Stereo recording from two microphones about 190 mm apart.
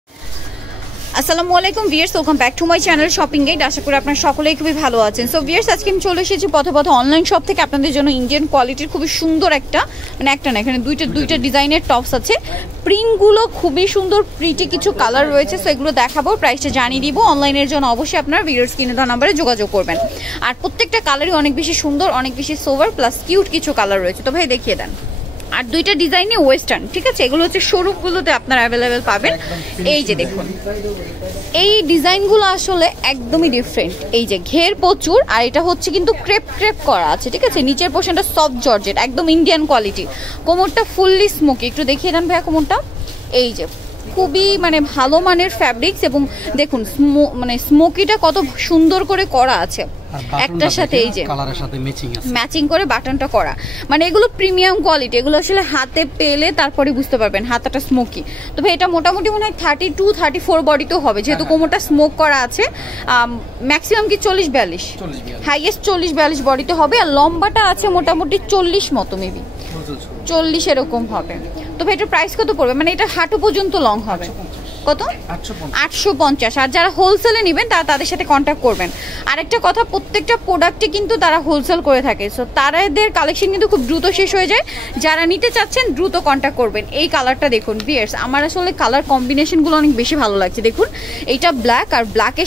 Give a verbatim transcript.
আসসালামু আলাইকুম viewers, welcome back to my channel shopping guide. আশা করি আপনারা সকলেই খুবই ভালো আছেন। সো ভিউয়ার্স, আজকে আমি চলে এসেছি পথে পথে অনলাইন শপ থেকে আপনাদের জন্য ইন্ডিয়ান কোয়ালিটির খুবই সুন্দর একটা মানে একটা না এখানে দুইটা দুইটা ডিজাইনের টপস আছে। প্রিন্টগুলো খুবই সুন্দর, প্রিটি কিছু কালার রয়েছে। সো এগুলো দেখাবো, প্রাইসটা জানিয়ে দিব। অনলাইনের জন্য অবশ্যই আপনারা ভিডিওর স্ক্রিনে দেওয়া নাম্বারে যোগাযোগ করবেন। আর প্রত্যেকটা কালারই অনেক বেশি সুন্দর, অনেক বেশি সোভার প্লাস কিউট কিছু কালার রয়েছে। তো ভাই দেখিয়ে দেন। আর দুইটা ডিজাইনে ওয়েস্টার্ন, ঠিক আছে। এগুলো হচ্ছে শোরুমগুলোতে আপনারা অ্যাভেলেবেল পাবেন। এই যে দেখুন, এই ডিজাইনগুলো আসলে একদমই ডিফারেন্ট। এই যে ঘের প্রচুর, আর এটা হচ্ছে কিন্তু ক্রেপ ক্রেপ করা আছে, ঠিক আছে। নিচের পোর্শনটা সফট জর্জেট, একদম ইন্ডিয়ান কোয়ালিটি। কোমরটা ফুললি স্মোকি, একটু দেখিয়ে দেন ভাইয়া কোমরটা। এই যে খুবই মানে ভালো মানের ফ্যাব্রিক্স, এবং দেখুন মানে স্মোকিটা কত সুন্দর করে করা আছে একটার সাথে। এই যে কালারের সাথে ম্যাচিং আছে, ম্যাচিং করে বাটনটা করা, মানে এগুলো প্রিমিয়াম কোয়ালিটি। এগুলো আসলে হাতে পেলে তারপরে বুঝতে পারবেন হাতাটা স্মোকি। তবে এটা মোটামুটি মনে হয় থার্টি টু থার্টি ফোর বডিতেও হবে, যেহেতু কোমরটা স্মোক করা আছে। ম্যাক্সিমাম কি চল্লিশ বিয়াল্লিশ, হাইয়েস্ট চল্লিশ বিয়াল্লিশ বডিতে হবে। আর লম্বাটা আছে মোটামুটি চল্লিশ মতো, মেবি চল্লিশ এরকম হবে। তবে এটার প্রাইস কত পড়বে? মানে এটা হাঁটু পর্যন্ত লং হবে। কত? আটশো পঞ্চাশ। আর যারা হোলসেলে নেবেন তারা তাদের সাথে কন্ট্যাক্ট করবেন। আরেকটা কথা, প্রত্যেকটা প্রোডাক্টে কিন্তু তারা হোলসেল করে থাকে। সো তাদের কালেকশন কিন্তু খুব দ্রুত শেষ হয়ে যায়। যারা নিতে চাচ্ছেন দ্রুত কন্ট্যাক্ট করবেন। এই কালারটা দেখুন ভিউয়ার্স, আমার আসলে কালার কম্বিনেশনগুলো অনেক বেশি ভালো লাগছে। দেখুন, এইটা ব্ল্যাক, আর ব্ল্যাকের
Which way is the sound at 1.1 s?
5° right (ahead or behind).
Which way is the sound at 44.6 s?
5° left (ahead or behind).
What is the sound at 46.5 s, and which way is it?
Speech, 5° left (ahead or behind).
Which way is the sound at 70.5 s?
20° left (ahead or behind).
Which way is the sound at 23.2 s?
5° left (ahead or behind).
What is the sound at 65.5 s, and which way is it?
Speech, 5° left (ahead or behind).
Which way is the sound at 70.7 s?
Centre (ahead or behind).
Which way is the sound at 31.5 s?
5° left (ahead or behind).